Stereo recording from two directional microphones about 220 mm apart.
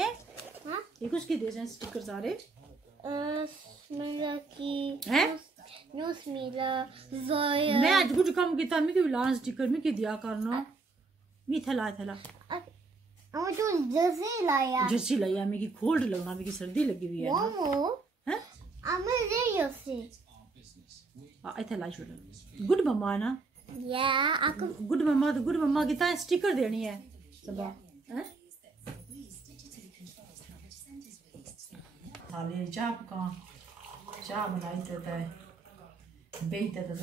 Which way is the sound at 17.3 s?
15° right (ahead or behind).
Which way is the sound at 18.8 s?
15° right (ahead or behind).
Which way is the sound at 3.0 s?
20° right (ahead or behind).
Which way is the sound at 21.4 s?
Centre (ahead or behind).